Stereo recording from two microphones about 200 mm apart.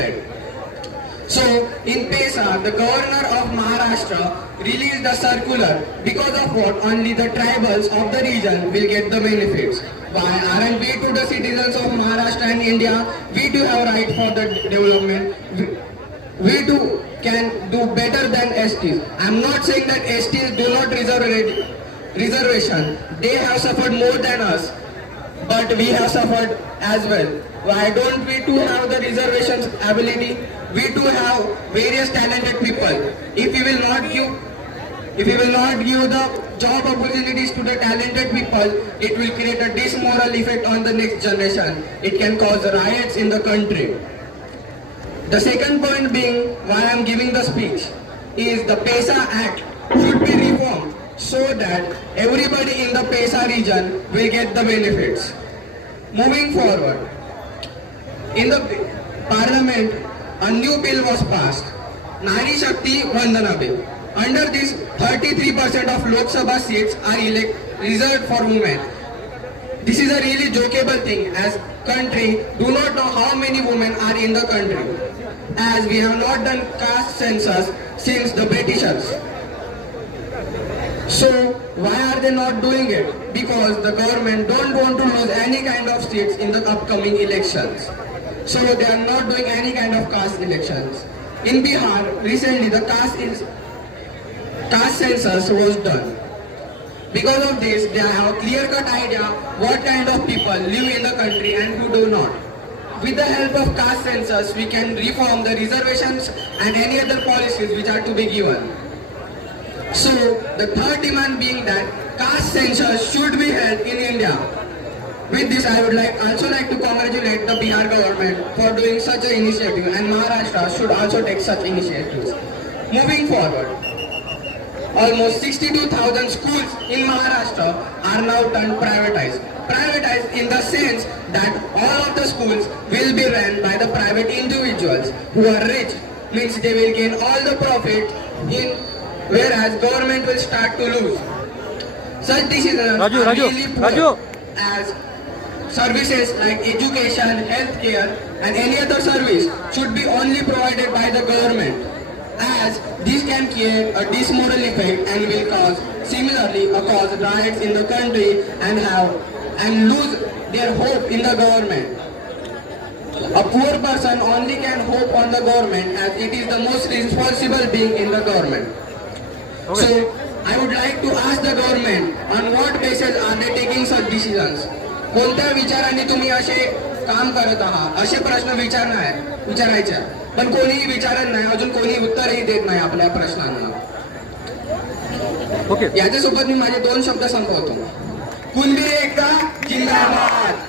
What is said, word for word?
So, in Pesa, the governor of Maharashtra released the circular because of what only the tribals of the region will get the benefits. Why aren't we to the citizens of Maharashtra and India? We do have right for the development. We, we do can do better than S Ts. I'm not saying that S Ts do not reserve reservation. They have suffered more than us, but we have suffered as well. Why don't we too have the reservations ability? We do have various talented people. If we will not give, if we will not give the job opportunities to the talented people, it will create a dismoral effect on the next generation. It can cause riots in the country. The second point being why I am giving the speech is the Pesa Act should be reformed so that everybody in the Pesa region will get the benefits. Moving forward, in the Parliament, a new bill was passed, Nari Shakti Vandana Bill. Under this, thirty-three percent of Lok Sabha seats are elect reserved for women. This is a really jokeable thing, as country do not know how many women are in the country, as we have not done caste census since the Britishers. So why are they not doing it? Because the government don't want to lose any kind of seats in the upcoming elections. So they are not doing any kind of caste elections. In Bihar, recently the caste, is, caste census was done. Because of this, they have a clear-cut idea what kind of people live in the country and who do not. With the help of caste census, we can reform the reservations and any other policies which are to be given. So, the third demand being that caste census should be held in India. With this, I would like also like to congratulate the Bihar government for doing such an initiative, and Maharashtra should also take such initiatives. Moving forward, almost sixty-two thousand schools in Maharashtra are now turned privatized. Privatized in the sense that all of the schools will be run by the private individuals who are rich, means they will gain all the profit in, whereas government will start to lose. Such decisions Raju, are Raju, really poor, Raju. as services like education, healthcare and any other service should be only provided by the government, as this can create a dismoral effect and will cause similarly a cause riots in the country and have and lose their hope in the government. A poor person only can hope on the government, as it is the most responsible being in the government. Okay. So I would like to ask the government on what basis are they taking such decisions? कोणत्या विचारांनी तुम्ही असे काम करत आहात असे प्रश्न विचारणार आहे विचारायचे पण कोणीही विचारत नाही अजून कोणी उत्तरही देत नाही आपल्या प्रश्नांना. ओके याच्यासोबत मी माझे दोन शब्द संपवतो. कुणबी एकता जिंदाबाद.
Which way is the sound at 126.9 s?
50° right (ahead or behind).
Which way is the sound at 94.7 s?
55° right (ahead or behind).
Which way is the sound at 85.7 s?
50° right (ahead or behind).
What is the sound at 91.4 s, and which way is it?
A man's voice, 50° right (ahead or behind).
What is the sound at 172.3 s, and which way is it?
A man's voice, 50° right (ahead or behind).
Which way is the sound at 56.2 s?
55° right (ahead or behind).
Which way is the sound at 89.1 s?
55° right (ahead or behind).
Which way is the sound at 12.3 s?
50° right (ahead or behind).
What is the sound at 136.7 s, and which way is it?
A man's voice, 50° right (ahead or behind).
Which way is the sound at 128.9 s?
50° right (ahead or behind).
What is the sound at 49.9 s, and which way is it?
Speech, 50° left (ahead or behind).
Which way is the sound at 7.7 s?
55° right (ahead or behind).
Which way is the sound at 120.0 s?
50° right (ahead or behind).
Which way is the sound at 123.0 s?
55° left (ahead or behind).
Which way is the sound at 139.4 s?
50° right (ahead or behind).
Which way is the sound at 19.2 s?
50° right (ahead or behind).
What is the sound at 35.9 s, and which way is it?
A man's voice, 55° right (ahead or behind).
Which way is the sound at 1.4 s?
55° right (ahead or behind).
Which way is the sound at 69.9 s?
55° right (ahead or behind).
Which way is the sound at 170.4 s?
55° right (ahead or behind).